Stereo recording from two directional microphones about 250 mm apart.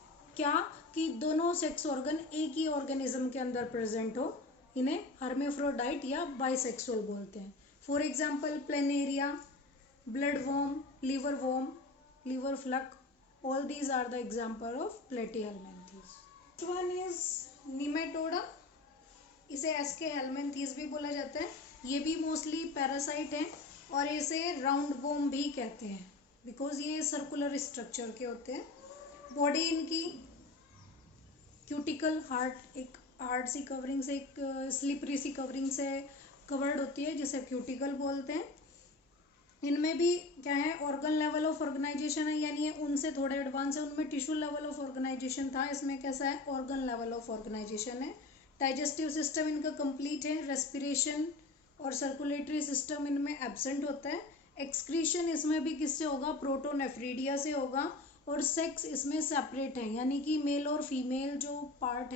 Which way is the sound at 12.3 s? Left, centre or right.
Left.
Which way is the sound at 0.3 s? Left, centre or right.
Left.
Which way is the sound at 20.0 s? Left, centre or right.
Centre.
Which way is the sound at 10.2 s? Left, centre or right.
Left.